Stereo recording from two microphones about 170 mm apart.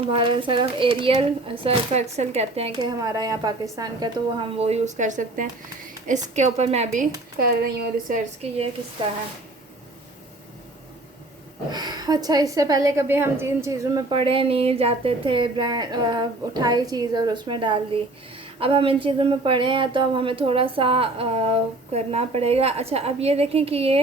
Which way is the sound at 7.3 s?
60° right (ahead or behind).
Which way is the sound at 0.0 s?
30° right (ahead or behind).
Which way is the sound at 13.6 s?
25° right (ahead or behind).